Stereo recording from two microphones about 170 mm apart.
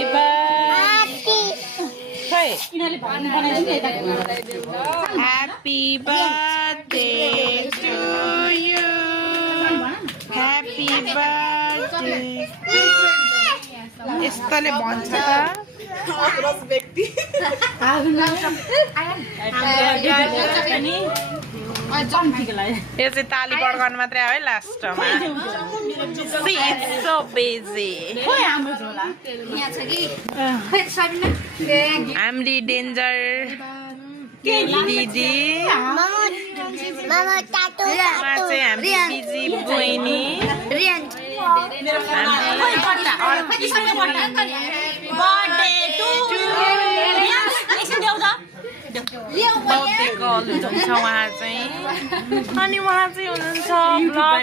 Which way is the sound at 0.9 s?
10° left (ahead or behind).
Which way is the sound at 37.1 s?
25° right (ahead or behind).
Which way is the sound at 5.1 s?
25° left (ahead or behind).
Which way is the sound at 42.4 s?
Centre (ahead or behind).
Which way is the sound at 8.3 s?
25° left (ahead or behind).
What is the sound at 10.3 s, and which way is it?
Child singing, 20° left (ahead or behind).